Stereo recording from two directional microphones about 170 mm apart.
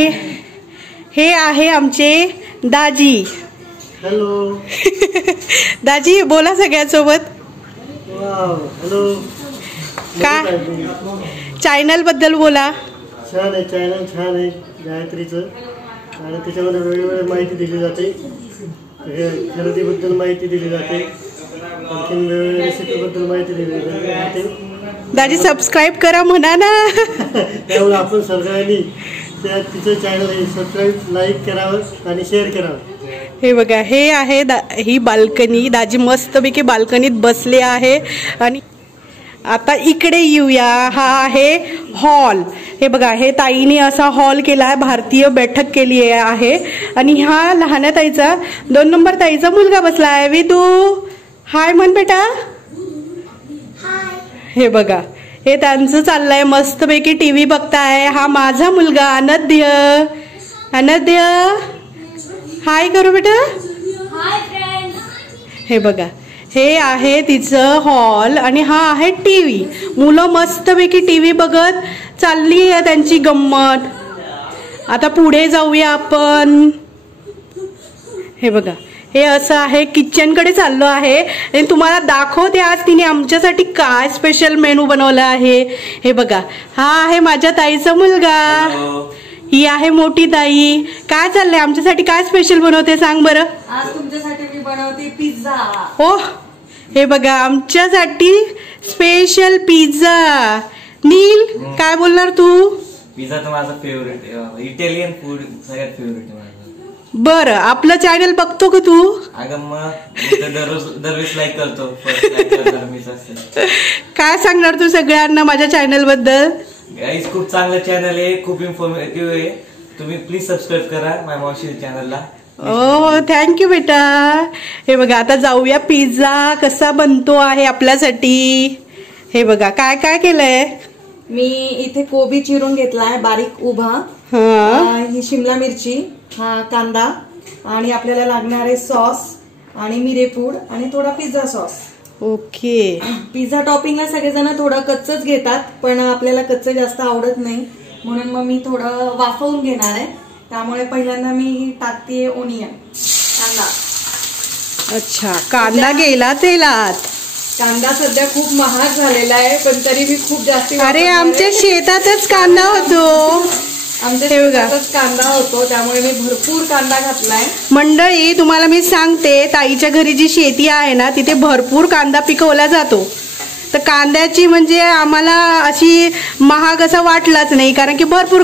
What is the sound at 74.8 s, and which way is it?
A woman's voice, 5° left (ahead or behind).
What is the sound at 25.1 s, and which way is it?
A woman's voice, centre (ahead or behind).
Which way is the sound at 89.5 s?
5° right (ahead or behind).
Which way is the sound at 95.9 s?
Centre (ahead or behind).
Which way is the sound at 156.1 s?
Centre (ahead or behind).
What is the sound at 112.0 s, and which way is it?
A woman's voice, centre (ahead or behind).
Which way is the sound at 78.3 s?
5° right (ahead or behind).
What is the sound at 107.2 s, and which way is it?
A woman's voice, centre (ahead or behind).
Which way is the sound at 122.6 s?
Centre (ahead or behind).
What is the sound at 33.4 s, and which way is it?
A woman's voice, centre (ahead or behind).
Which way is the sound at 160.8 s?
5° left (ahead or behind).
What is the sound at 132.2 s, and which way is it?
A woman's voice, 40° left (ahead or behind).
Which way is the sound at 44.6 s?
10° right (ahead or behind).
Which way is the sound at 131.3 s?
45° left (ahead or behind).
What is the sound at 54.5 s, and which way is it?
A woman's voice, 5° right (ahead or behind).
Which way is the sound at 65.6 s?
Centre (ahead or behind).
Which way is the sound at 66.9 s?
Centre (ahead or behind).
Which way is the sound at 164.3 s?
5° left (ahead or behind).